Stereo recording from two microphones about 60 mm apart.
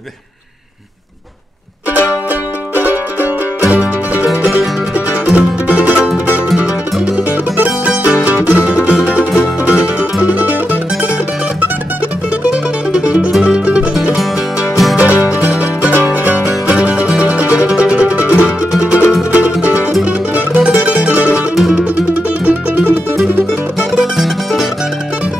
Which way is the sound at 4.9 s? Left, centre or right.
Right.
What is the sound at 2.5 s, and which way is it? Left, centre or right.
Music, right.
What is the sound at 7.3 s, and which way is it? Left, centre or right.
Music, right.